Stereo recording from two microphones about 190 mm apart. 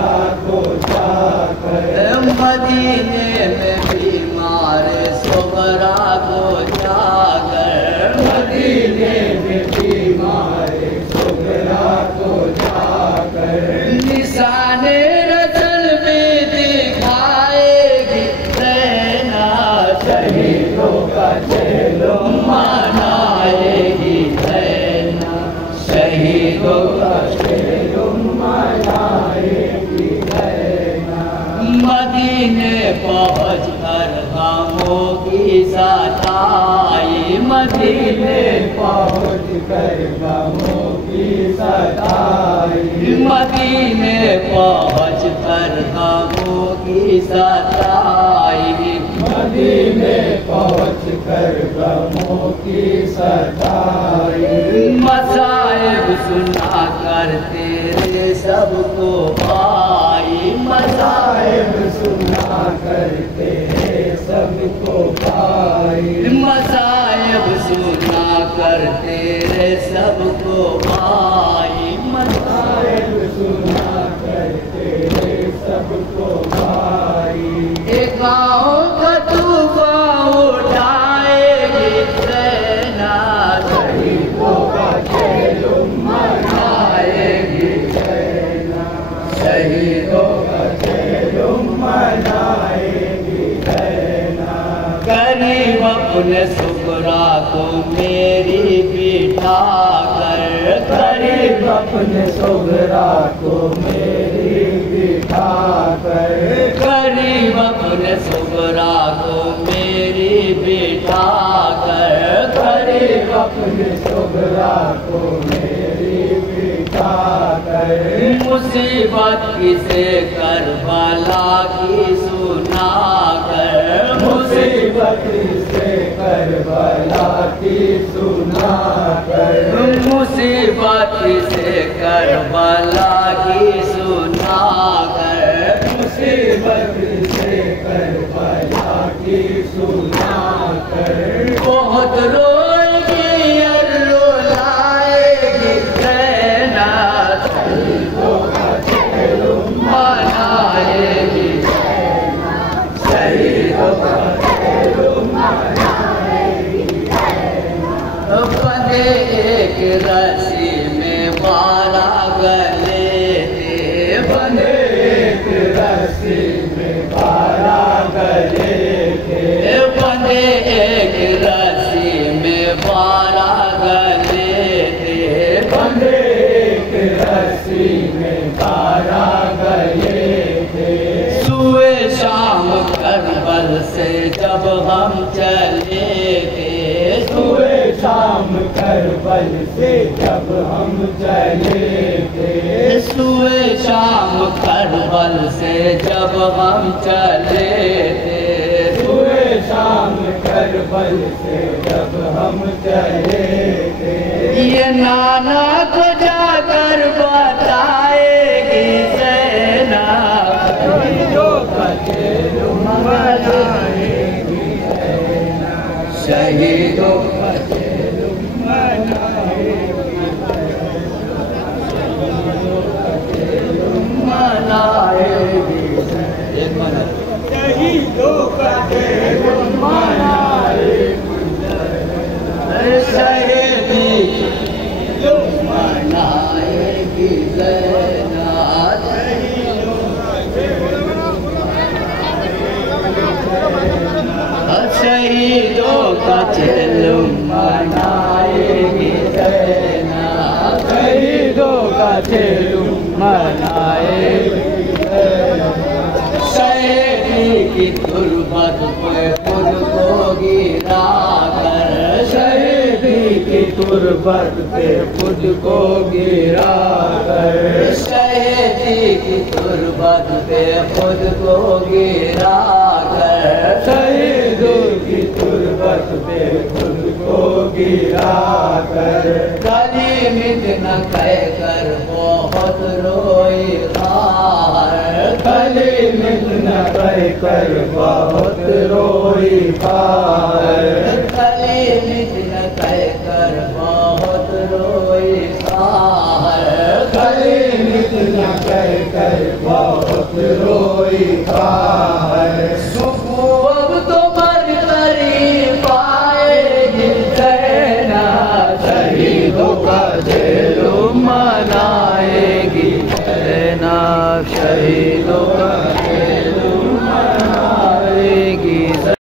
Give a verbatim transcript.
मदीने में बीमार सुगरा को जागर, मदीने में बीमार सुगरा को जागर, निशाने रसल में दिखाएगी रहना शहीदों का चलो मनाएगी रहना, शहीदों का चलो मनाएगी रहना। मदीने पहुँच कर गमों की सताई, मदीने पहुँच कर गमों की सताई, मदीने पहुँच कर गमों की सताई, मदीने पहुँच कर गमों की सताई। मसाइब सुना कर तेरे सबको पाई, मसाइब सुना कर तेरे सबको पाई, मसाइब सुना कर तेरे सबको पाई, मसाइब सुना कर तेरे सबको पाई। एक गाँव का तूफान उठाएगी सेना, शहीदों का चलो मनाएगी सेना, शहीदों का चलो मनाएगी सेना। करीब अपने सुगरा को मेरी बिठा कर, करीब अपने सुगरा को मेरी बिठा कर, करीब अपने सुगरा को मेरी बिठा कर, करीब अपने सुगरा को मेरी बिठा कर। मुसीबत किसे करबला की सुना कर, मुसीबत किसे करबला की सुना कर, मुसीबत किसे करबला की सुना कर, मुसीबत किसे करबला की सुना कर। बहुत रोएगी और रुलाएगी रहना, शहीदों का चलो मनाएगी रहना, शहीदों का चलो मनाएगी रहना। बंधे एक रस्सी में बारह गले थे, बंधे एक रस्सी बंधे एक रस्सी में बारह गले थे, बंधे एक रस्सी में बारह गले थे। सुबह शाम करबल से जब हम चले थे, सुबह शाम करबल से जब हम चले थे, सुबह शाम करबल से जब हम चले थे, सुबह शाम करबल से जब हम चले थे। ये नाना को जाकर बताएगी सेना, शहीदों शहीदों का दिल मनाए, शहीदी मनाएगी ज़ैनब, शहीदों का दिल मनाएगी ज़ैनब, शहीदों का दिल मनाएगी। की तुरबत पे खुद को गिरा कर, शहीदी की तुरबत पे खुद को गिरा कर, शहीदी की तुरबत पे खुद को गिरा कर, शहीदों की तुरबत पे खुद को गिरा कर। कलीमित न कहकर बहुत रोई खार, कलीमित न कहकर बहुत रोई खार, कलीमित न कहकर बहुत रोई खार, कलीमित न कहकर बहुत रोई खार। सुकून तो बरकरी पाएगी सेना, शहीदों का दिल मनाएगी सेना, शहीदों का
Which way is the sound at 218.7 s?
50° right (ahead or behind).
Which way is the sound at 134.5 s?
25° right (ahead or behind).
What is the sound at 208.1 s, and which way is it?
Music, 45° right (ahead or behind).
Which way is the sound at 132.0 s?
5° left (ahead or behind).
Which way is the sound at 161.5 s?
30° right (ahead or behind).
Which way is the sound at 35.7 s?
35° right (ahead or behind).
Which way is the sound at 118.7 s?
30° right (ahead or behind).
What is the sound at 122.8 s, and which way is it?
Music, 30° right (ahead or behind).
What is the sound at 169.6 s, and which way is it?
Chant, 30° right (ahead or behind).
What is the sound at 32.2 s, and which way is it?
Mantra, 30° right (ahead or behind).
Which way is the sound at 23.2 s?
30° right (ahead or behind).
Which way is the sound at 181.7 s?
30° right (ahead or behind).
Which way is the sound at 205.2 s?
45° right (ahead or behind).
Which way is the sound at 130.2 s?
10° right (ahead or behind).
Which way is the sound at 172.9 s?
25° right (ahead or behind).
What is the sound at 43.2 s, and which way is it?
Chant, 35° right (ahead or behind).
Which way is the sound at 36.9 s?
35° right (ahead or behind).